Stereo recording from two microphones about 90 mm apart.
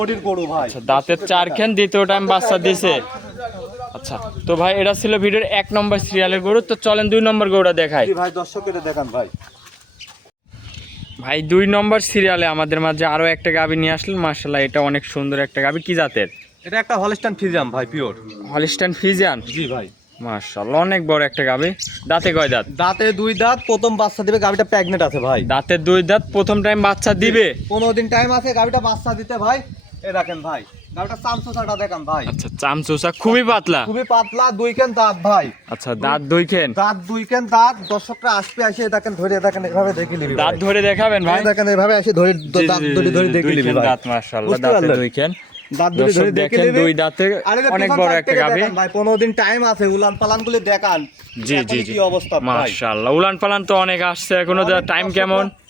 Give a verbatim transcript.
দাঁতের চারখান, দ্বিতীয় টাইম বাচ্চা দিছে। আচ্ছা তো ভাই এটা ছিল ভিডিওর এক নম্বর সিরিয়ালের গরু। তো চলেন দুই নম্বর গরুটা দেখাই ভাই, দর্শক এটা দেখান ভাই। ভাই দুই নম্বর সিরিয়ালে আমাদের মাঝে আরো একটা গাভী নিয়ে আসলেন, মাশাআল্লাহ এটা অনেক সুন্দর একটা গাভী। কি জাতের? এটা একটা হলস্টাইন ফ্রিজিয়ান ভাই, পিওর হলস্টাইন ফ্রিজিয়ান। জি ভাই মাশাআল্লাহ অনেক বড় একটা গাভী। দাঁতে কয় দাঁত? দাঁতে দুই দাঁত, প্রথম বাচ্চা দিবে। গাভীটা প্রেগন্যান্ট আছে ভাই। দাঁতে দুই দাঁত, প্রথম টাইম বাচ্চা দিবে। পনেরো দিন টাইম আছে গাভীটা বাচ্চা দিতে ভাই। এই দেখেন ভাই গাভীটা চামচোসাটা দেখেন ভাই। আচ্ছা চামচোসা খুবই পাতলা, খুবই পাতলা, দুই কেন দাঁত ভাই। আচ্ছা দাঁত দুই কেন, দাঁত দুই কেন দাঁত। দর্শকরা আসবে এসে দেখেন, ধরে দেখেন, এভাবে দেখে নিবি। দাঁত ধরে দেখাবেন ভাই, দেখেন এভাবে এসে ধরে দাঁত ধরে ধরে দেখে নিবি ভাই। দাঁত মাশাআল্লাহ দাঁতে দুই কেন, দাঁত ধরে ধরে দেখে নিবি। দুই দাঁতে অনেক বড় একটা গাভী ভাই। পনেরো দিন টাইম আছে, উলান পালানগুলি দেখান। জি জি জি কি অবস্থা ভাই মাশাআল্লাহ। উলান পালান তো অনেক আসছে, এখনো টাইম কেমন?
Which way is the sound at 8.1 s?
35° left (ahead or behind).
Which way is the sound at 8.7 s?
55° left (ahead or behind).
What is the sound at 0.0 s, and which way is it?
Speech, 65° left (ahead or behind).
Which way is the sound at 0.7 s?
10° left (ahead or behind).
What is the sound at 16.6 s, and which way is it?
A man's voice, 10° right (ahead or behind).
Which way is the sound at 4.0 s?
5° left (ahead or behind).